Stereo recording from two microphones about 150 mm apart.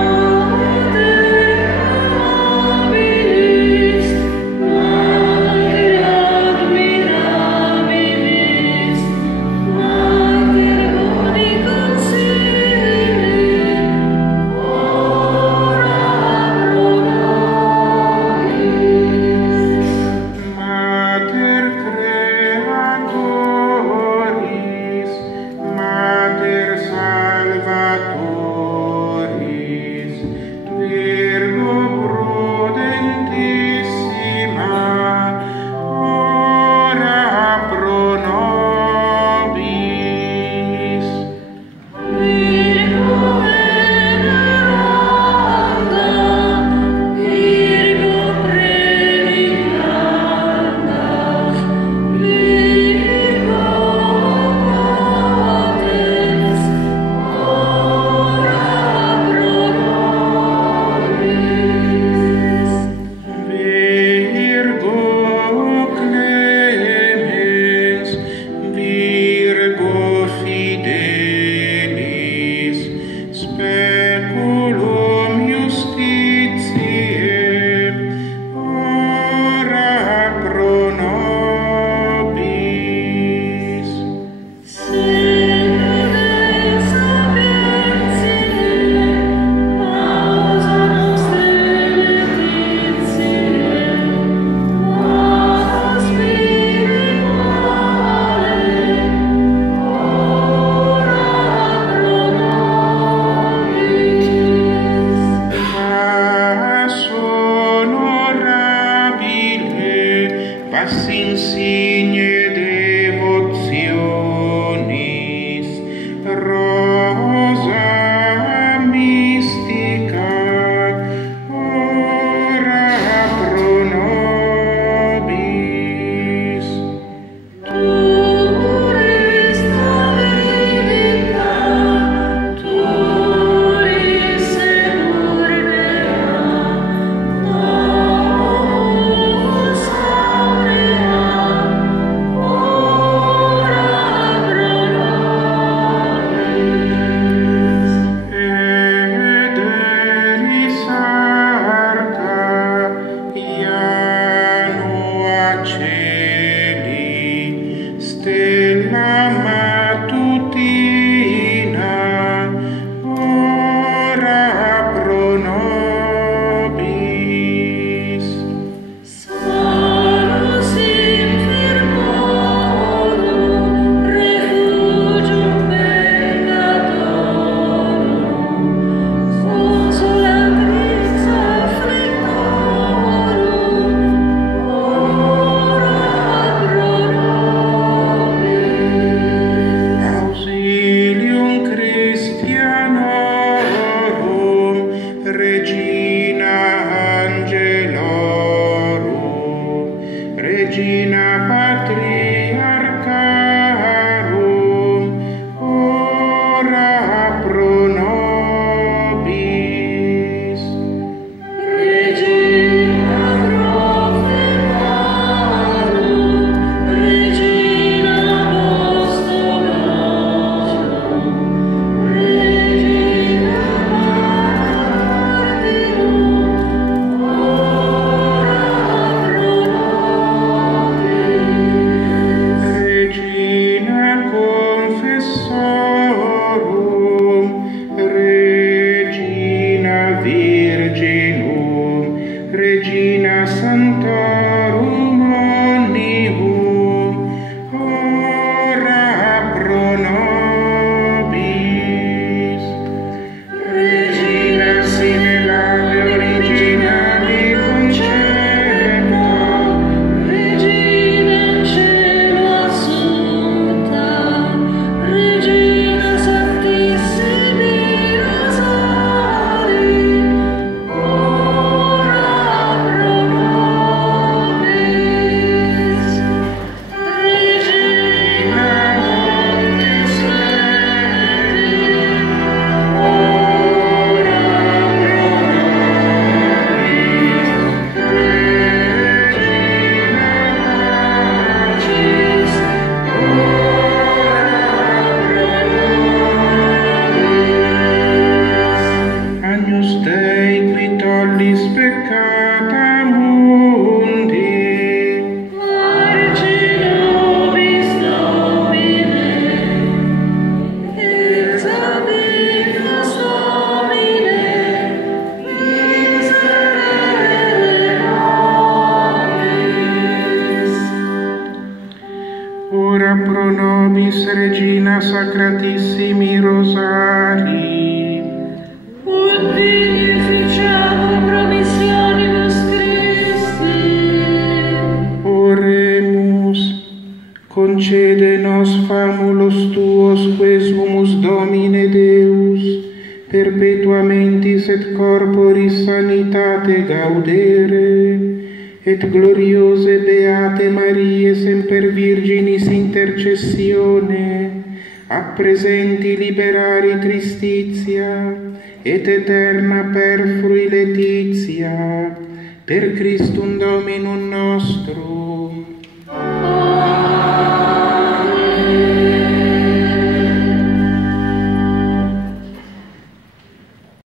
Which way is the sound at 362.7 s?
75° left (ahead or behind).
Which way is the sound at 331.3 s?
5° right (ahead or behind).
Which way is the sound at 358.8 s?
80° left.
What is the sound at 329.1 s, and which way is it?
Music, 20° right (ahead or behind).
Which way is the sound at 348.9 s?
65° left (ahead or behind).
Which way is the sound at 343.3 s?
65° left (ahead or behind).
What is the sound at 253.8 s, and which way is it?
Music, 90° left.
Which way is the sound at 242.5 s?
85° left.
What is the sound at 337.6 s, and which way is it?
Mantra, 45° left (ahead or behind).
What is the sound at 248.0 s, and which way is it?
Music, 90° left.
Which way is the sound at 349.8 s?
75° left (ahead or behind).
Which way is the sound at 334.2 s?
25° left (ahead or behind).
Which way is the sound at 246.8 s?
90° left.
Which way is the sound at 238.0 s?
70° left (ahead or behind).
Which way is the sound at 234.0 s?
45° left (ahead or behind).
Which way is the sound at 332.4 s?
20° left (ahead or behind).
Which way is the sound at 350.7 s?
75° left (ahead or behind).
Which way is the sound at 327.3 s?
20° right (ahead or behind).